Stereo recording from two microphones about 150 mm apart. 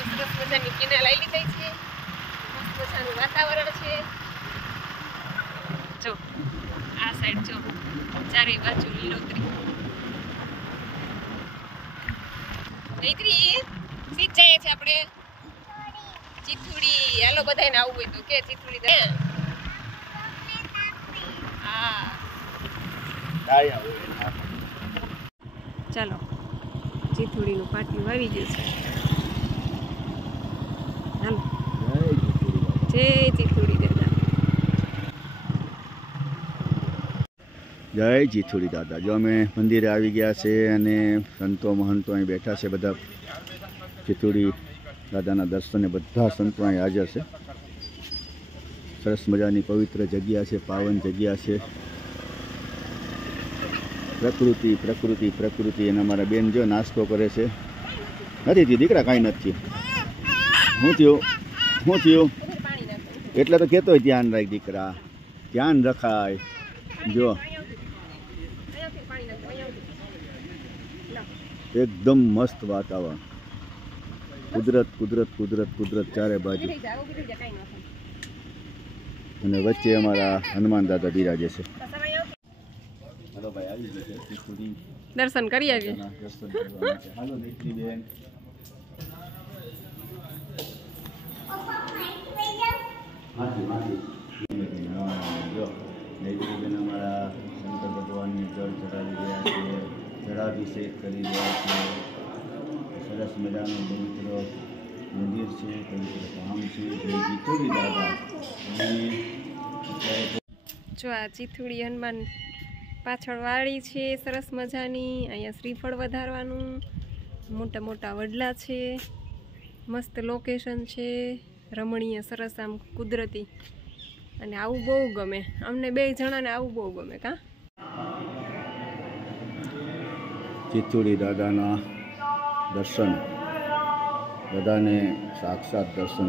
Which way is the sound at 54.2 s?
15° left (ahead or behind).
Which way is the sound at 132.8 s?
10° right (ahead or behind).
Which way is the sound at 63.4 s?
10° right (ahead or behind).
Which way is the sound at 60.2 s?
10° left (ahead or behind).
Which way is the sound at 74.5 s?
5° left (ahead or behind).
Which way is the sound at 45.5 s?
10° left (ahead or behind).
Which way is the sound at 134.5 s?
10° right (ahead or behind).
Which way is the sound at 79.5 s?
20° left (ahead or behind).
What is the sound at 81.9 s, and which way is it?
Vehicle, 15° right (ahead or behind).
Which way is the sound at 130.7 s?
10° right (ahead or behind).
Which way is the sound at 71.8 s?
Centre (ahead or behind).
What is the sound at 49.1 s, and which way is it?
Speech, 5° left (ahead or behind).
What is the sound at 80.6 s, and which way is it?
Speech, 10° left (ahead or behind).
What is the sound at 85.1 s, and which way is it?
Speech, 5° right (ahead or behind).